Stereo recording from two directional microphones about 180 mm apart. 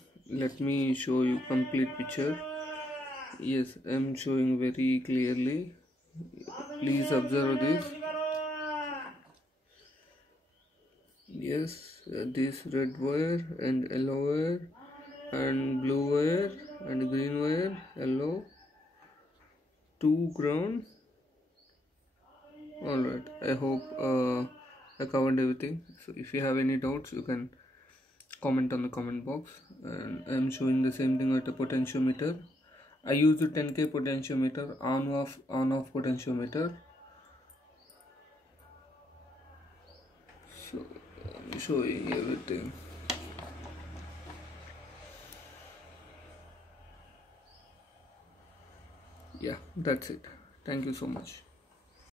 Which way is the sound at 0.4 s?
15° left (ahead or behind).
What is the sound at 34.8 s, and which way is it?
Speech, 20° left (ahead or behind).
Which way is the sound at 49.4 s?
20° left (ahead or behind).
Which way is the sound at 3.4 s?
10° left (ahead or behind).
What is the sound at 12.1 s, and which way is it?
Music, 15° left (ahead or behind).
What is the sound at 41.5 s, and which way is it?
Speech, 15° left (ahead or behind).